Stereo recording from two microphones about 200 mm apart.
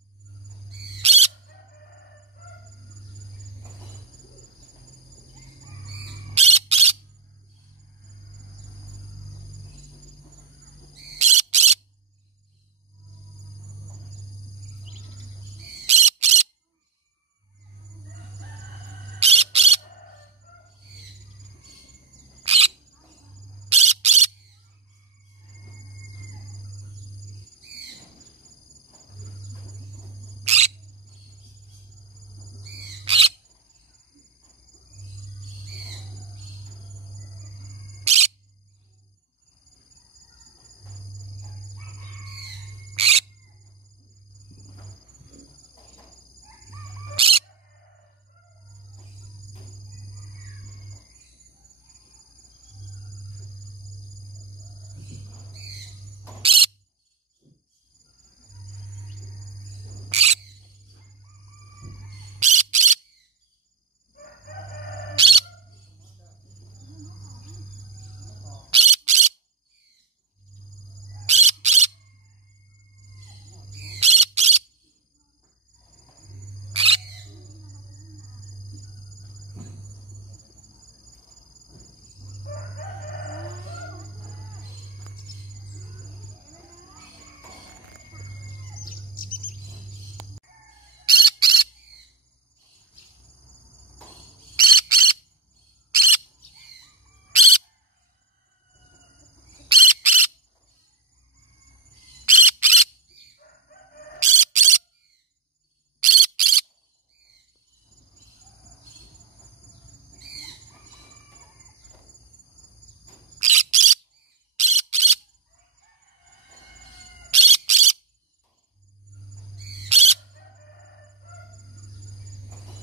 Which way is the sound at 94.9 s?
10° right (ahead or behind).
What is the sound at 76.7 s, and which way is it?
Bird, 30° right (ahead or behind).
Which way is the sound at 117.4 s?
35° right (ahead or behind).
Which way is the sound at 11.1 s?
35° right (ahead or behind).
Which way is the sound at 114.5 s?
35° right (ahead or behind).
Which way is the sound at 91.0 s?
25° right (ahead or behind).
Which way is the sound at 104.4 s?
40° right (ahead or behind).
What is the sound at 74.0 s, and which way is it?
Bird, 35° right (ahead or behind).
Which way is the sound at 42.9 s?
30° right (ahead or behind).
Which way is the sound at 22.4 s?
30° right (ahead or behind).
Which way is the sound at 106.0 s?
40° right (ahead or behind).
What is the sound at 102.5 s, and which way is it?
Bird, 10° right (ahead or behind).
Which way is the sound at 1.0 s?
30° right (ahead or behind).